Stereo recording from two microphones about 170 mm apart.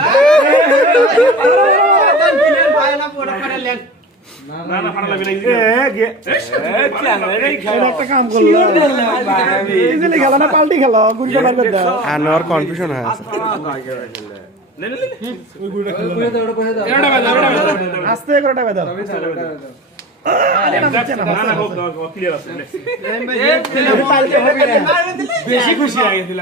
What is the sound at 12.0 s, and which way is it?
A man's voice, 5° left (ahead or behind).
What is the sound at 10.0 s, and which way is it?
A man's voice, 45° right (ahead or behind).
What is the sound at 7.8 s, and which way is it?
A man's voice, 45° right (ahead or behind).